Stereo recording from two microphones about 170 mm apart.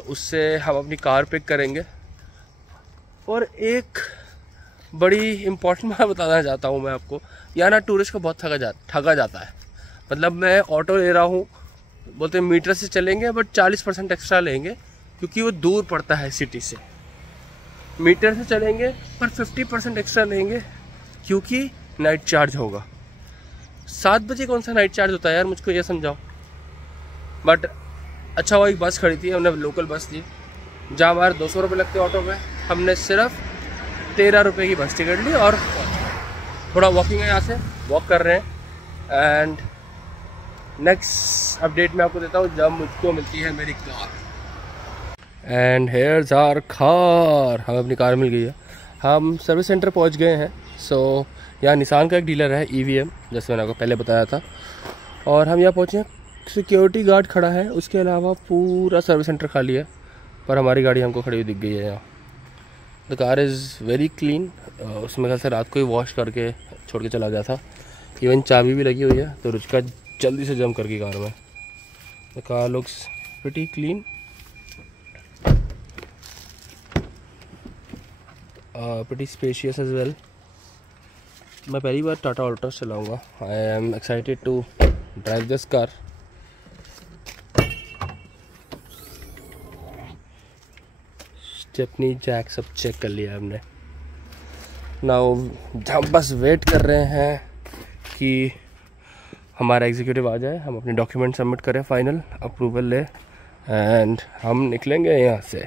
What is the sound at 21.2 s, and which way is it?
Speech, 10° right (ahead or behind).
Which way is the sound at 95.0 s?
25° right (ahead or behind).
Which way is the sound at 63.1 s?
Centre (ahead or behind).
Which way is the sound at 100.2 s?
15° left (ahead or behind).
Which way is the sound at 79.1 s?
45° left (ahead or behind).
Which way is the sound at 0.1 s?
5° right (ahead or behind).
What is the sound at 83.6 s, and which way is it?
Speech, 25° left (ahead or behind).